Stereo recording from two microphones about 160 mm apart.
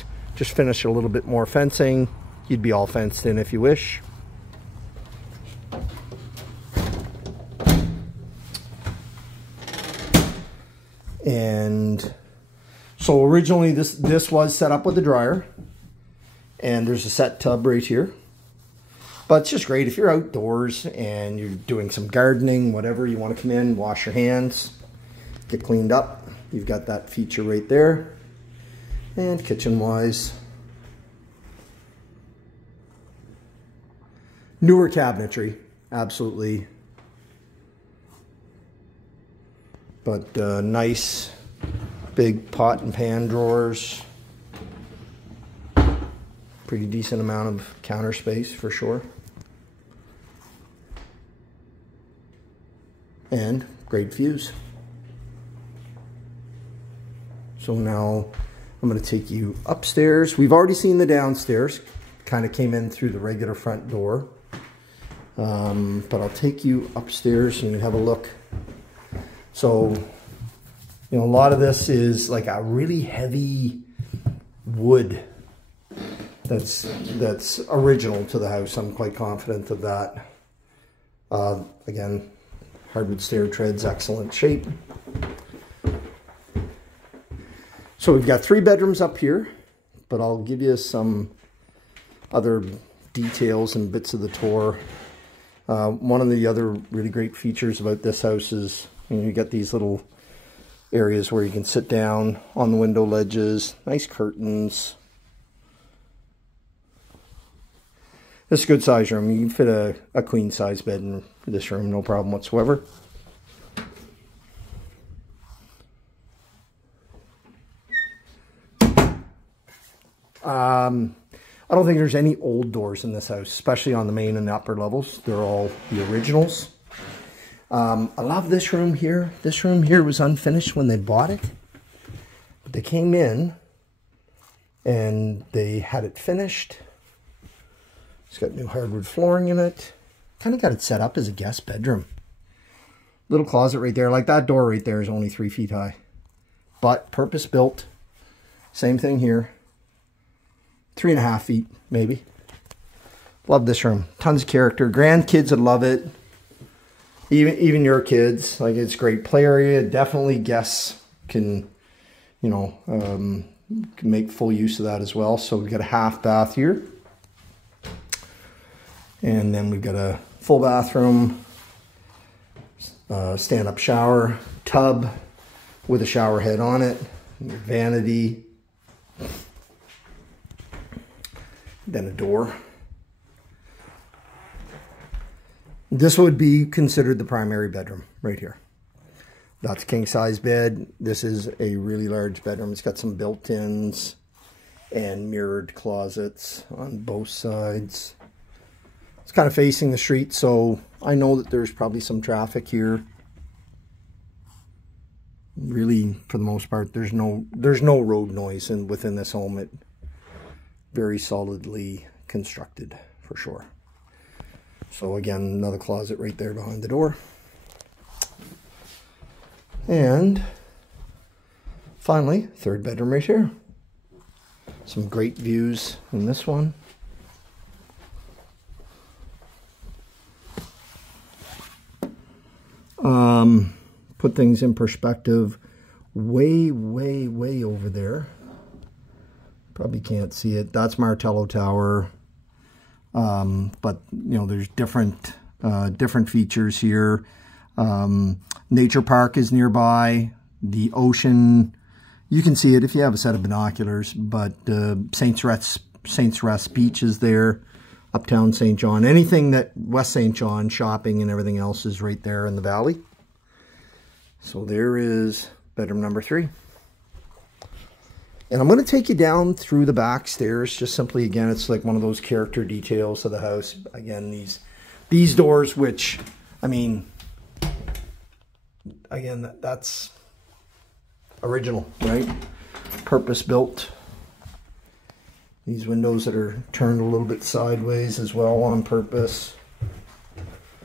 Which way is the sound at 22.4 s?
35° right (ahead or behind).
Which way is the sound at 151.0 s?
20° left (ahead or behind).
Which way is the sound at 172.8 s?
15° left (ahead or behind).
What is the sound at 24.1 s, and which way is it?
Speech, 5° left (ahead or behind).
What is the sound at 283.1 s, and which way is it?
Speech, 10° right (ahead or behind).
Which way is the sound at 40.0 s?
20° left (ahead or behind).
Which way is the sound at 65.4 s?
30° left (ahead or behind).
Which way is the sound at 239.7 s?
20° left (ahead or behind).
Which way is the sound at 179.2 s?
5° left (ahead or behind).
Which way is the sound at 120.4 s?
10° left (ahead or behind).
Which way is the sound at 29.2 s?
20° left (ahead or behind).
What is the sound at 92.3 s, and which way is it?
Speech, 25° left (ahead or behind).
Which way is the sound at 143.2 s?
15° left (ahead or behind).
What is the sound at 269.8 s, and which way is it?
Speech, centre (ahead or behind).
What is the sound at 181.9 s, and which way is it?
Speech, 5° left (ahead or behind).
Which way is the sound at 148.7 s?
20° left (ahead or behind).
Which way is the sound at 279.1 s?
5° left (ahead or behind).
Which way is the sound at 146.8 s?
30° left (ahead or behind).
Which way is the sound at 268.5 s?
25° left (ahead or behind).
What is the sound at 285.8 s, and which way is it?
Speech, 20° left (ahead or behind).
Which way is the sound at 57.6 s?
20° left (ahead or behind).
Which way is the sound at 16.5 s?
10° left (ahead or behind).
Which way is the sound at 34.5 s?
15° left (ahead or behind).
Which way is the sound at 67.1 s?
25° left (ahead or behind).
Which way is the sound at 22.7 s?
55° right (ahead or behind).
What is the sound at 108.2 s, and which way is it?
Speech, 10° left (ahead or behind).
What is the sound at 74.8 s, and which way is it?
Speech, 10° left (ahead or behind).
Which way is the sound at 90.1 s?
25° left (ahead or behind).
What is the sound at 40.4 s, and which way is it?
Speech, 5° left (ahead or behind).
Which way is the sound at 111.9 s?
5° left (ahead or behind).